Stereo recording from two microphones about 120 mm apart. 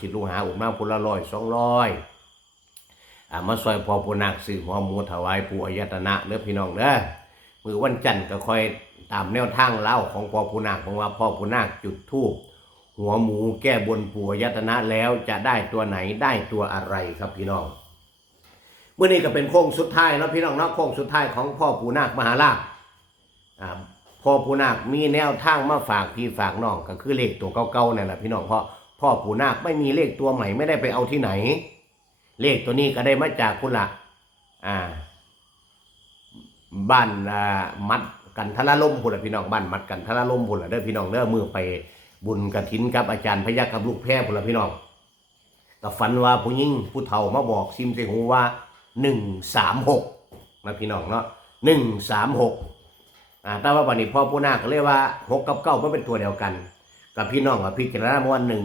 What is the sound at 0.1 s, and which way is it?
Speech, 15° left (ahead or behind).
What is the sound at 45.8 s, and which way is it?
A man's voice, 20° left (ahead or behind).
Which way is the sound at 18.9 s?
20° left (ahead or behind).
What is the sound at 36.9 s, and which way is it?
A man's voice, 20° left (ahead or behind).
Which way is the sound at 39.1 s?
15° left (ahead or behind).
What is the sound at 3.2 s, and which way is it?
Speech, 15° left (ahead or behind).